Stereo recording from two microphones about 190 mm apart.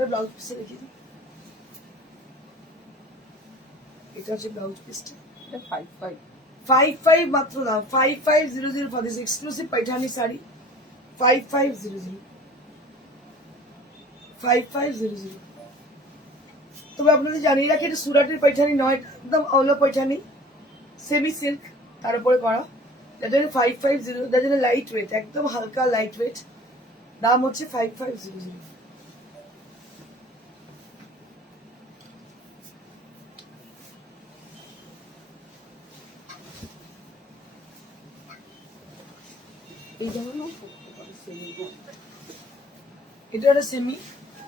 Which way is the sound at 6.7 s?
20° left (ahead or behind).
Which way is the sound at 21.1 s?
20° left (ahead or behind).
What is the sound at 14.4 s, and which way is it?
A woman's voice, 20° left (ahead or behind).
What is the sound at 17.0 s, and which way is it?
A woman's voice, 20° left (ahead or behind).